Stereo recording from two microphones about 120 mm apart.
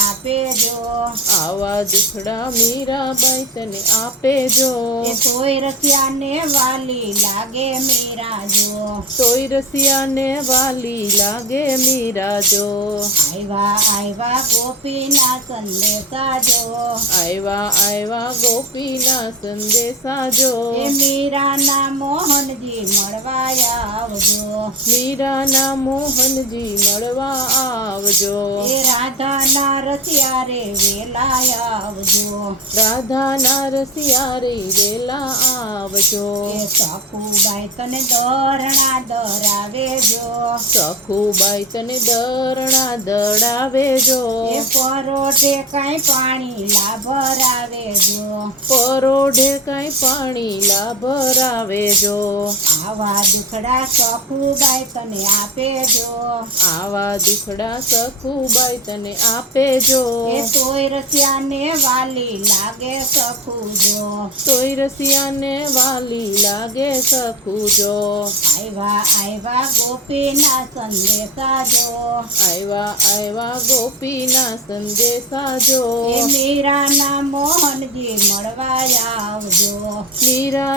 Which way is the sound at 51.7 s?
20° left (ahead or behind).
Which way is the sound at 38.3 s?
55° right (ahead or behind).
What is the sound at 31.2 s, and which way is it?
Music, 55° right (ahead or behind).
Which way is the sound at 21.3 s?
55° right (ahead or behind).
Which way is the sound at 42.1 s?
35° left (ahead or behind).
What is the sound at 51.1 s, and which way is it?
Speech, 30° left (ahead or behind).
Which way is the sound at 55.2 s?
55° right (ahead or behind).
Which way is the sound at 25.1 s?
30° left (ahead or behind).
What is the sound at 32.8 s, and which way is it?
Music, 30° left (ahead or behind).